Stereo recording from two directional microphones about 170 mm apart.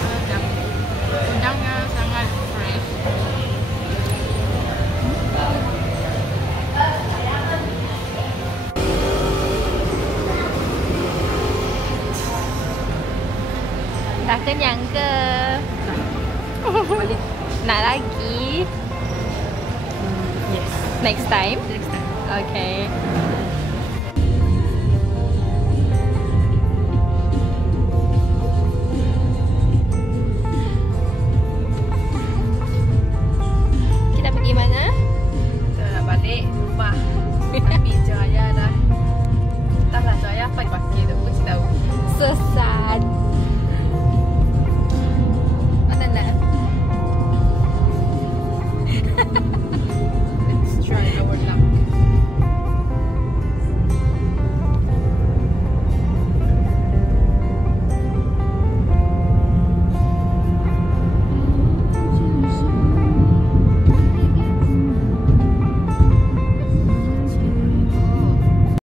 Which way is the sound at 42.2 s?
25° left (ahead or behind).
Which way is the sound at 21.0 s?
5° right (ahead or behind).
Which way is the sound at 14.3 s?
5° right (ahead or behind).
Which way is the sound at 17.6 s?
5° right (ahead or behind).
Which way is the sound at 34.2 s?
40° left (ahead or behind).